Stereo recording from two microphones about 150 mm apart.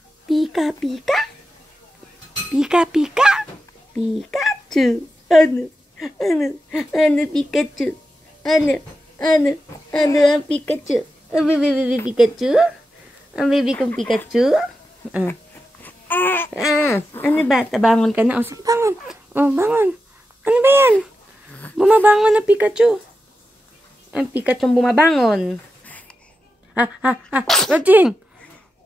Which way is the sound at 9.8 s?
25° left (ahead or behind).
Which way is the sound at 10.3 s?
10° left (ahead or behind).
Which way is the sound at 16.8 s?
15° left (ahead or behind).